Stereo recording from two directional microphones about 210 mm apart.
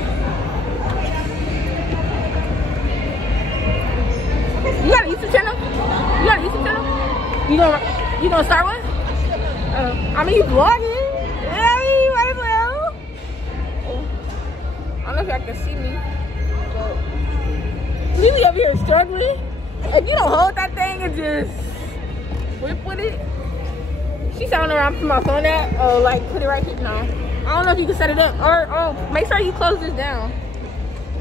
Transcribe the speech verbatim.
You got a YouTube channel? You got a YouTube channel? You gonna you gonna start one? Uh, I mean, you vlogging. Yeah, you might as well. Oh. I don't know if y'all can see me. But Lily over here struggling. If you don't hold that thing and just whip with it, she's sounding around put my phone at. Oh, like put it right here now. I don't know if you can set it up or oh, make sure you close this down.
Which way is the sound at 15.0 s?
15° left (ahead or behind).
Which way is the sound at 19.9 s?
20° left (ahead or behind).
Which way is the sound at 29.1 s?
5° left (ahead or behind).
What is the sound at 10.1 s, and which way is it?
Speech, 10° left (ahead or behind).